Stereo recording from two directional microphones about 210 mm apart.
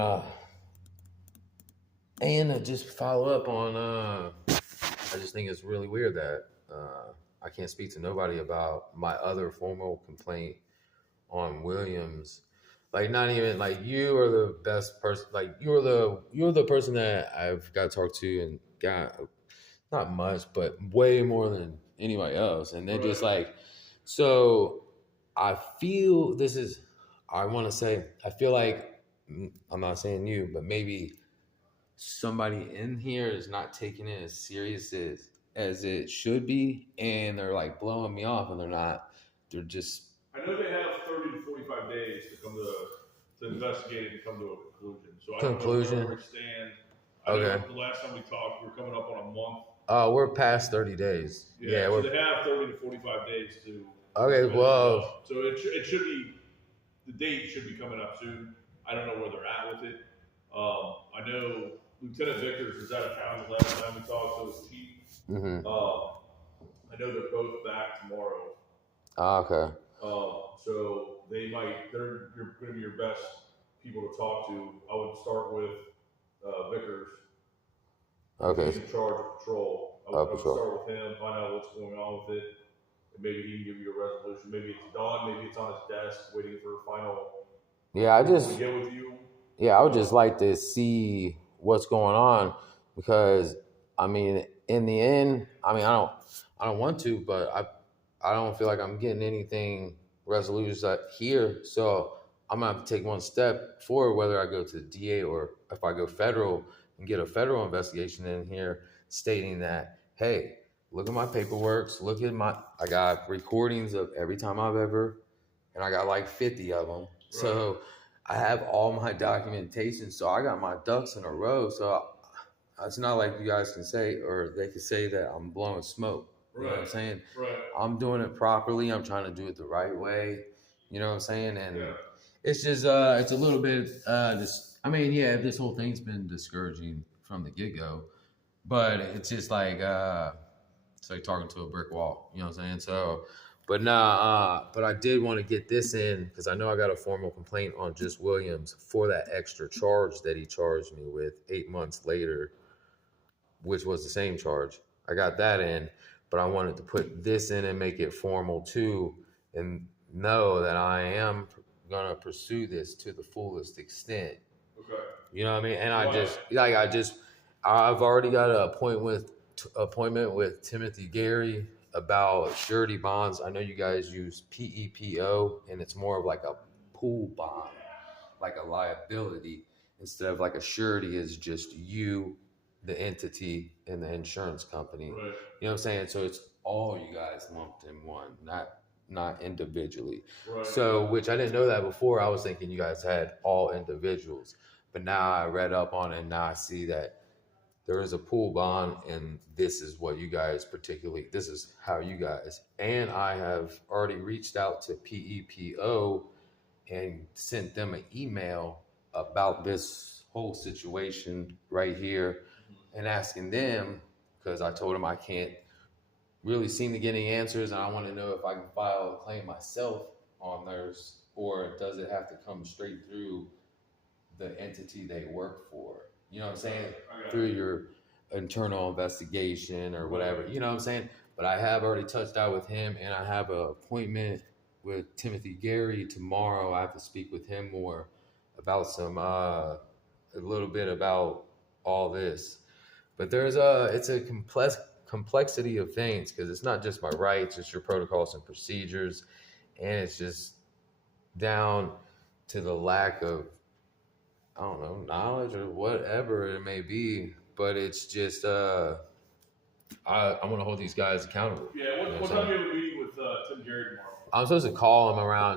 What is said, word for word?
Uh, and uh, just follow up on, uh, I just think it's really weird that uh, I can't speak to nobody about my other formal complaint on Williams. Like, not even, like, you are the best person, like, you're the, you're the person that I've got to talk to and got, not much, but way more than anybody else. And they're right. just like, so I feel this is, I want to say, I feel like, I'm not saying you, but maybe somebody in here is not taking it as serious as, as it should be, and they're like blowing me off, and they're not. They're just. I know they have thirty to forty-five days to come to to investigate and come to a conclusion. So I conclusion. don't know where we stand. I okay. know the last time we talked, we were coming up on a month. Oh, uh, we're past thirty days. Yeah, yeah so we're... they have thirty to forty-five days to. Okay, well. So it it should be, the date should be coming up soon. I don't know where they're at with it. Um, I know Lieutenant Vickers was out of town the last time we talked, so was Chief. Mm-hmm. Uh, I know they're both back tomorrow. Ah, okay. Uh, so they might, they're you're going to be your best people to talk to. I would start with uh, Vickers. Okay. He's in charge of patrol. I would, uh, I would start with him, find out what's going on with it. And maybe he can give you a resolution. Maybe it's done. Maybe it's on his desk waiting for a final. Yeah, I just. Get with you. Yeah, I would just like to see what's going on, because I mean, in the end, I mean, I don't, I don't want to, but I, I don't feel like I'm getting anything resolutions here. So I'm gonna have to take one step forward, whether I go to the D A or if I go federal and get a federal investigation in here, stating that, hey, look at my paperwork, look at my, I got recordings of every time I've ever, and I got like fifty of them. Right. So I have all my documentation. So I got my ducks in a row. So it's not like you guys can say, or they can say that I'm blowing smoke. You right. know what I'm saying? Right. I'm doing it properly. I'm trying to do it the right way. You know what I'm saying? And yeah. it's just, uh, it's a little bit, uh, this, I mean, yeah, this whole thing's been discouraging from the get-go, but it's just like, uh, it's like talking to a brick wall, you know what I'm saying? So, but nah, uh, but I did want to get this in because I know I got a formal complaint on just Williams for that extra charge that he charged me with eight months later, which was the same charge. I got that in, but I wanted to put this in and make it formal too, and know that I am gonna pursue this to the fullest extent. Okay. You know what I mean? And I just like I just I've already got an appointment with appointment with Timothy Gary about surety bonds. I know you guys use P E P O, and it's more of like a pool bond, like a liability, instead of like a surety is just you, the entity, and the insurance company. Right. You know what I'm saying? So it's all you guys lumped in one, not not individually. Right. So, which I didn't know that before. I was thinking you guys had all individuals, but now I read up on it, and now I see that there is a pool bond, and this is what you guys particularly, this is how you guys, and I have already reached out to P E P O and sent them an email about this whole situation right here and asking them, because I told them I can't really seem to get any answers, and I want to know if I can file a claim myself on theirs, or does it have to come straight through the entity they work for? You know what I'm saying? Through your internal investigation or whatever. You know what I'm saying? But I have already touched out with him, and I have an appointment with Timothy Gary tomorrow. I have to speak with him more about some, uh, a little bit about all this. But there's a, it's a complex complexity of things, because it's not just my rights, it's your protocols and procedures, and it's just down to the lack of, I don't know, knowledge or whatever it may be, but it's just, uh, I, I want to hold these guys accountable. Yeah, what, you know what time do you have a meeting with uh, Tim Gary tomorrow? I'm supposed to call him around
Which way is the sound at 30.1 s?
35° left (ahead or behind).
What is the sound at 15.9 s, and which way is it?
Speech, 5° left (ahead or behind).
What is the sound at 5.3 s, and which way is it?
Speech, 10° right (ahead or behind).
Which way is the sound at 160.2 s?
10° right (ahead or behind).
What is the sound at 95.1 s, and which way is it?
Speech, 25° left (ahead or behind).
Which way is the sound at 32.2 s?
5° left (ahead or behind).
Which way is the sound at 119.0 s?
10° right (ahead or behind).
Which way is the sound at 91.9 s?
20° left (ahead or behind).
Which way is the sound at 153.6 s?
15° right (ahead or behind).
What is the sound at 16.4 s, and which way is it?
Speech, 30° left (ahead or behind).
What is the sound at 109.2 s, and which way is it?
Speech, 20° right (ahead or behind).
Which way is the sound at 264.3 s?
15° right (ahead or behind).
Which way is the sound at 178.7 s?
30° right (ahead or behind).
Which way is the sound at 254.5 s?
20° right (ahead or behind).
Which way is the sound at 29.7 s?
50° left (ahead or behind).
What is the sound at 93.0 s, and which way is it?
Speech, 10° left (ahead or behind).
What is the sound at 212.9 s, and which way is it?
Speech, centre (ahead or behind).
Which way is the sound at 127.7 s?
10° right (ahead or behind).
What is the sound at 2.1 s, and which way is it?
Speech, 15° left (ahead or behind).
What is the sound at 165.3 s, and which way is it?
Speech, 10° right (ahead or behind).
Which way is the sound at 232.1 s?
35° right (ahead or behind).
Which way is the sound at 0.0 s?
15° left (ahead or behind).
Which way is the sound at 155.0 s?
15° right (ahead or behind).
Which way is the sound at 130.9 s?
10° right (ahead or behind).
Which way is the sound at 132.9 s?
10° right (ahead or behind).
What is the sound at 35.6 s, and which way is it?
Speech, 30° left (ahead or behind).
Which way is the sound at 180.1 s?
15° right (ahead or behind).